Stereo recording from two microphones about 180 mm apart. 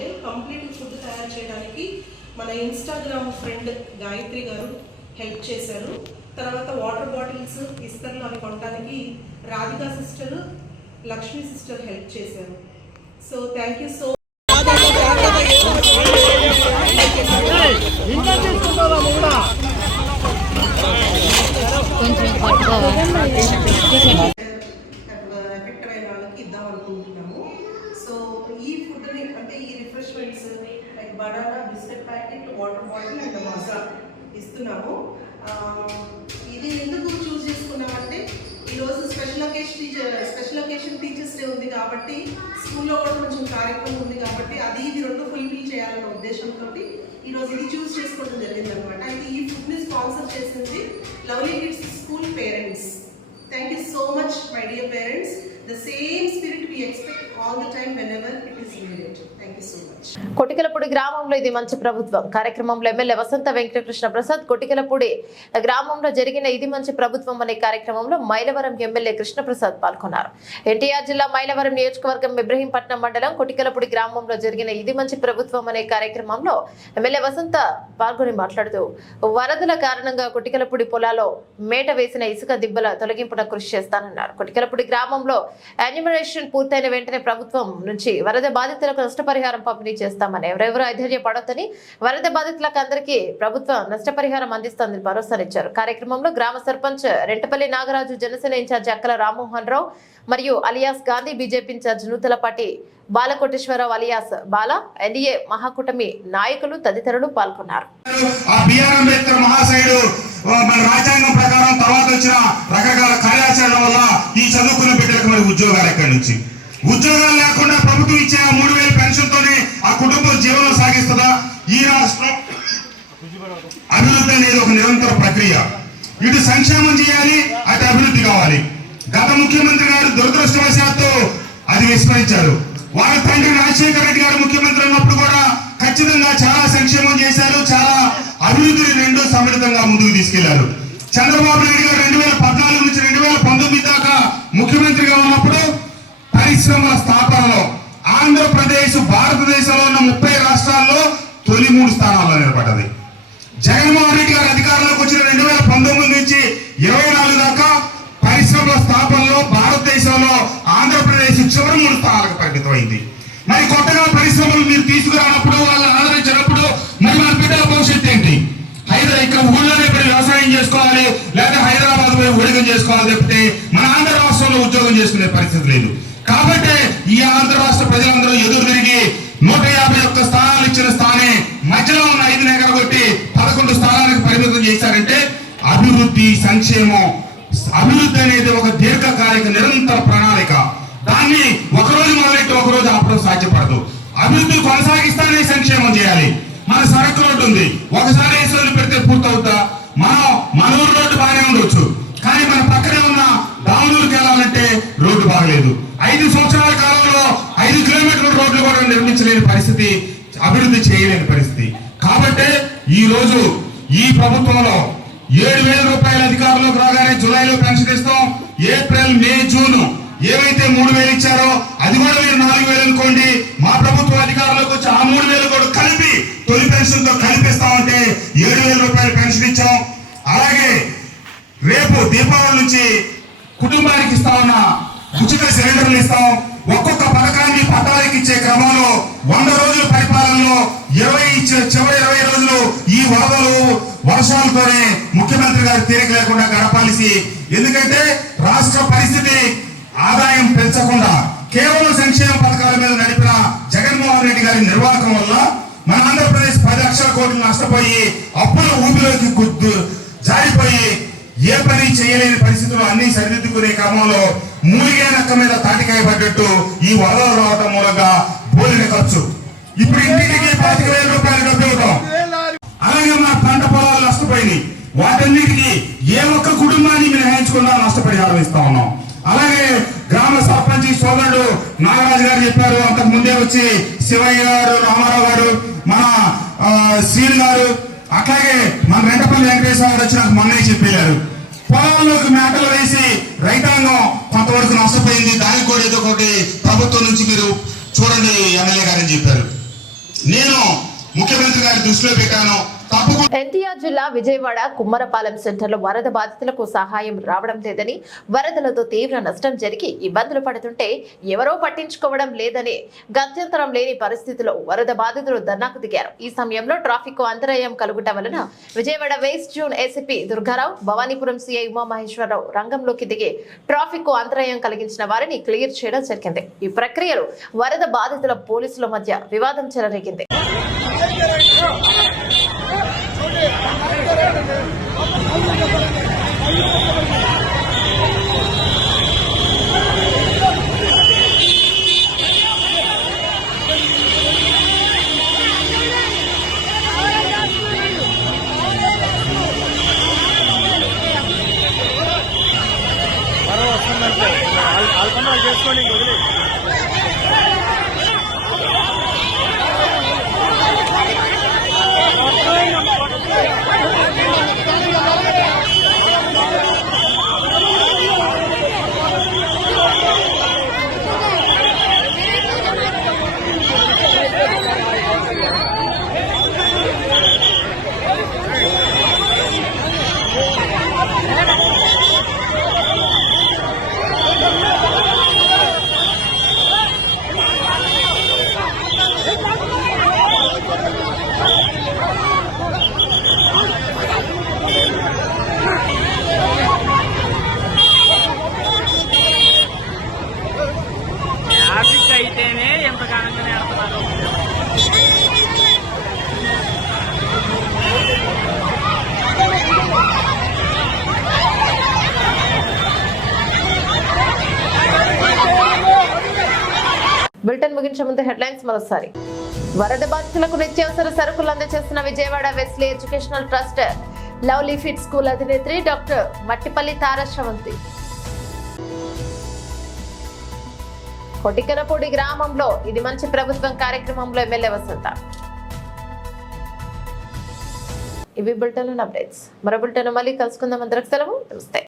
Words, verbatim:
Complete food తయారు చేయడానికి మన ఇన్స్టాగ్రామ్ ఫ్రెండ్ గాయత్రి గారు హెల్ప్ చేశారు. తర్వాత వాటర్ బాటిల్స్ ఇస్తర్లు అవి కొనడానికి Radhika sister, Lakshmi sister help చేశారు. So thank you so effect అయిన వాళ్ళకి ఇద్దాం అనుకుంటున్నాము. సో ఈ ఫుడ్ని అంటే ఈ refreshments like banana, biscuit packet, water bottle and మజా ఇస్తున్నాము. ఇది ఎందుకు చూస్ చేసుకున్నామంటే ఈరోజు special occasion teacher special occasion teachers day ఉంది కాబట్టి స్కూల్లో కూడా కొంచెం కార్యక్రమం ఉంది కాబట్టి అది ఇది రెండు ఫుల్ఫిల్ చేయాలన్న ఉద్దేశంతో ఈరోజు ఇది చూస్ చేసుకోవడం జరిగింది అనమాట. అయితే ఈ ఫుడ్ని స్పాన్సర్ చేసింది lovely kids school parents. Thank you so much my dear parents. The same spirit we expect all the time whenever it is needed. Thank you so much. Kotikalapudi గ్రామంలో ఇది మంచి ప్రభుత్వం కార్యక్రమంలో ఎమ్మెల్యే వసంత వెంకటకృష్ణ ప్రసాద్ కొటికలపూడి గ్రామంలో జరిగిన ఇది మంచి ప్రభుత్వం అనే కార్యక్రమంలో మైలవరం ఎమ్మెల్యే కృష్ణప్రసాద్ పాల్గొన్నారు. ఎన్టీఆర్ జిల్లా మైలవరం నియోజకవర్గం ఇబ్రహీంపట్నం మండలం కొటికలపూడి గ్రామంలో జరిగిన ఇది మంచి ప్రభుత్వం అనే కార్యక్రమంలో ఎమ్మెల్యే వసంత పాల్గొని మాట్లాడుతూ వరదల కారణంగా కొటికలపూడి పొలాల్లో మేట వేసిన ఇసుక దిబ్బల తొలగింపున కృషి చేస్తానన్నారు. కొటికలపూడి గ్రామంలో ఎన్యూమరేషన్ పూర్తయిన వెంటనే ప్రభుత్వం నుంచి వరద బాధితులకు నష్టపరిహారం పంపిణీ చేస్తామని, ఎవరెవరూ అధైర్యపడొద్దని, వరద బాధితులకు అందరికీ ప్రభుత్వం నష్టపరిహారం అందిస్తుందని భరోసానిచ్చారు. కార్యక్రమంలో గ్రామ సర్పంచ్ రెంటపల్లి నాగరాజు, జనసేన ఇన్ఛార్జ్ అక్కల రామ్మోహన్ రావు మరియు alias Gandhi, BJP incharge Nuthalapati Balakoteswara Rao alias బాల, ఎన్డీఏ మహాకూటమి నాయకులు తదితరులు పాల్గొన్నారు. రాజ్యాంగం ప్రకారం తర్వాత వచ్చిన రకరకాల కార్యాచరణ వల్ల ఈ చదువుకున్న బిడ్డలకు మరి ఉద్యోగాలు ఎక్కడి నుంచి? ఉద్యోగాలు లేకుండా ప్రభుత్వం ఇచ్చే మూడు వేల పెన్షన్ తోనే ఆ కుటుంబం జీవనం సాగిస్తుందా? ఈ రాష్ట్రం అభివృద్ధి అనేది ఒక నిరంతర ప్రక్రియ. ఇటు సంక్షేమం చేయాలి, అటు అభివృద్ధి కావాలి. గత ముఖ్యమంత్రి గారు దురదృష్టవశాత్తు అది విస్మరించారు. వాళ్ళ తండ్రి రాజశేఖర రెడ్డి గారు ముఖ్యమంత్రి ఉన్నప్పుడు కూడా ఖచ్చితంగా చాలా సంక్షేమం చేశారు, చాలా అభివృద్ధిని రెండు సమ్మిళితంగా ముందుకు తీసుకెళ్లారు. చంద్రబాబు నాయుడు గారు రెండు వేల పద్నాలుగు నుంచి రెండు వేల పంతొమ్మిది దాకా ముఖ్యమంత్రిగా ఉన్నప్పుడు పరిశ్రమల స్థాపనలో ఆంధ్రప్రదేశ్ భారతదేశంలో ఉన్న ముప్పై రాష్ట్రాల్లో తొలి మూడు స్థానాల్లో నిలబడ్డది. జగన్మోహన్ రెడ్డి గారు అధికారంలోకి వచ్చిన రెండు వేల పంతొమ్మిది నుంచి ఇరవై నాలుగు దాకా పరిశ్రమల స్థాపనలో భారతదేశంలో ఆంధ్రప్రదేశ్ చివరి మూడు స్థానాలకు పరిమితమైంది. మరి కొత్తగా పరిశ్రమలు మీరు తీసుకురానప్పుడు, వాళ్ళని ఆదరించినప్పుడు మరి మన బిడ్డల భవిష్యత్తు ఏంటి? హైదరాబాద్ ఇక్కడ ఊళ్ళోనే ఇప్పుడు వ్యవసాయం చేసుకోవాలి, లేదా హైదరాబాద్ పోయి ఉద్యోగం చేసుకోవాలి తప్పితే మన ఆంధ్ర రాష్ట్రంలో ఉద్యోగం చేసుకునే పరిస్థితి లేదు. కాబట్టి ఈ ఆంధ్ర రాష్ట్ర ప్రజలందరూ ఎదురు తిరిగి నూట యాభై ఒక్క స్థానాలు ఇచ్చిన స్థానే మధ్యలో ఉన్న ఐదు నెగలు కొట్టి పదకొండు స్థానాలకు పరిమితం చేశారంటే అభివృద్ధి, సంక్షేమం, అభివృద్ధి అనేది ఒక దీర్ఘకాలిక నిరంతర ప్రణాళిక. దాన్ని ఒకరోజు మొదలెట్టి ఒకరోజు ఆపడం సాధ్యపడదు. అభివృద్ధి కొనసాగిస్తానే సంక్షేమం చేయాలి. మన సరుకు రోడ్డు ఉంది, ఒకసారి వేసుకొని పెడితే పూర్తవుతా? మనం మన ఊరు రోడ్డు బాగానే ఉండొచ్చు, కానీ మన పక్కనే ఉన్న దావులూరుకి వెళ్ళాలంటే రోడ్డు బాగలేదు. ఐదు సంవత్సరాల కాలంలో ఐదు కిలోమీటర్ల రోడ్లు కూడా నిర్మించలేని పరిస్థితి, అభివృద్ధి చేయలేని పరిస్థితి. కాబట్టి ఈ రోజు ఈ ప్రభుత్వంలో ఏడు వేల రూపాయల అధికారంలోకి రాగానే జూలైలో పెన్షన్ ఇస్తాం. ఏప్రిల్, మే, జూన్ ఏవైతే మూడు వేలు ఇచ్చారో అది కూడా మీరు నాలుగు వేలు అనుకోండి. మా ప్రభుత్వం అధికారంలోకి వచ్చి ఆ మూడు వేలు కూడా కలిపి తొలి పెన్షన్ తో కలిపిస్తామంటే ఏడు వేల రూపాయల పెన్షన్ ఇచ్చాం. అలాగే రేపు దీపావళి నుంచి కుటుంబానికి ఇస్తామన్న ఉచిత సిలిండర్లు ఇస్తాం. ఒక్కొక్క పథకాన్ని పట్టాలకి ఇచ్చే క్రమంలో వంద రోజుల పరిపాలనలో ఇరవై చివరి ఇరవై రోజులు ఈ వరదలు వర్షాలతోనే ముఖ్యమంత్రి గారు తీరిక లేకుండా గడపాల్సి. ఎందుకంటే రాష్ట్ర పరిస్థితి ఆదాయం పెంచకుండా కేవలం సంక్షేమ పథకాల మీద నడిపిన జగన్మోహన్ రెడ్డి గారి నిర్వాహకం వల్ల మన ఆంధ్రప్రదేశ్ పది లక్షల కోట్లు నష్టపోయి అప్పుల ఊపిలోకి గుద్దు జారిపోయి ఏ పని చేయలేని పరిస్థితుల్లో అన్ని సరిదిద్దుకునే క్రమంలో మూలిగే నక్క మీద తాటికాయ పడ్డట్టు ఈ వరదలు రావటం మూలంగా బోలిన ఖర్చు. ఇప్పుడు ఇంటికి పాతిక వేల రూపాయలు డబ్బు ఇవ్వటం. అలాగే మన పంట పొలాలు నష్టపోయినాయి. వాటన్నిటికీ ఏ ఒక్క కుటుంబాన్ని మినహాయించుకున్నా నష్టపరిహారం ఇస్తా ఉన్నాం. అలాగే గ్రామ సర్పంచ్ సోదరుడు నాగరాజు గారు చెప్పారు, అంతకు ముందే వచ్చి శివయ్య గారు, రామారావు గారు, మన శ్రీను గారు, అట్లాగే మన రెండపల్లి వెంకటేశ్వర గారు వచ్చి నాకు మొన్నే చెప్పారు. పొలాల్లోకి మేటలు వేసి రైతాంగం కొంతవరకు నష్టపోయింది, దానికి కూడా ఏదో ఒకటి ప్రభుత్వం నుంచి మీరు చూడండి ఎమ్మెల్యే గారని చెప్పారు. నేను ముఖ్యమంత్రి గారి దృష్టిలో పెట్టాను. ఎన్టీఆర్ జిల్లా విజయవాడ కుమ్మరపాలెం సెంటర్లో వరద బాధితులకు సహాయం రావడం లేదని, వరదలతో తీవ్ర నష్టం జరిగి ఇబ్బందులు పడుతుంటే ఎవరో పట్టించుకోవడం లేదని గత్యంతరం లేని పరిస్థితిలో వరద బాధితులు ధర్నాకు దిగారు. ఈ సమయంలో ట్రాఫిక్ అంతరాయం కలుగుట వలన Vijayawada west zone ACP Durgarao, Bhavanipuram CI Umamaheswararao రంగంలోకి దిగి ట్రాఫిక్ అంతరాయం కలిగించిన వారిని క్లియర్ చేయడం జరిగింది. ఈ ప్రక్రియలో వరద బాధితుల పోలీసుల మధ్య వివాదం చెలరేగింది. చేసుకోండి వదిలే అయితేనే ఎంత కాలంగానే ఆడుతున్నారు. బులెటిన్ ముగించే ముందు హెడ్లైన్స్ మరోసారి. వరద బాధితులకు నిత్యావసర సరుకులు అందజేస్తున్న Vijayawada Wesley educational trust lovely fit school అధినేత్రి doctor Mattipalli తారశ్రవంతి. కొటికనపూడి గ్రామంలో ఇది మంచి ప్రభుత్వం కార్యక్రమంలో ఎమ్మెల్యే వసంత. ఇవి బులెటిన్ అప్డేట్స్. మరో బులెటిన్ మళ్ళీ కలుసుకుందాం. అందరికి సెలవు. నమస్తే.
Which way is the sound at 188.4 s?
65° left (ahead or behind).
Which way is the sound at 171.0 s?
65° left (ahead or behind).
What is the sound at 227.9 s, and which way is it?
A man's voice, 60° left (ahead or behind).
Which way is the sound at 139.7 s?
65° left (ahead or behind).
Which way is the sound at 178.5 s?
65° left (ahead or behind).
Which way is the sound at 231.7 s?
60° left (ahead or behind).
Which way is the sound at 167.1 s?
60° left (ahead or behind).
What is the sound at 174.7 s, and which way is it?
A man's voice, 65° left (ahead or behind).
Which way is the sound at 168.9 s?
65° left (ahead or behind).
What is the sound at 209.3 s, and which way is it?
A man's voice, 70° left (ahead or behind).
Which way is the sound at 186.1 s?
65° left (ahead or behind).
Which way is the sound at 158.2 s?
65° left (ahead or behind).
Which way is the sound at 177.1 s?
65° left (ahead or behind).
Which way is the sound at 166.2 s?
60° left (ahead or behind).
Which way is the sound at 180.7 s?
65° left (ahead or behind).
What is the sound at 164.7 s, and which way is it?
Music, 65° left (ahead or behind).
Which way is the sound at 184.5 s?
65° left (ahead or behind).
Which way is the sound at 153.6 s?
65° left (ahead or behind).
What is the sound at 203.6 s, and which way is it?
A man's voice, 70° left (ahead or behind).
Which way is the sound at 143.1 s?
65° left (ahead or behind).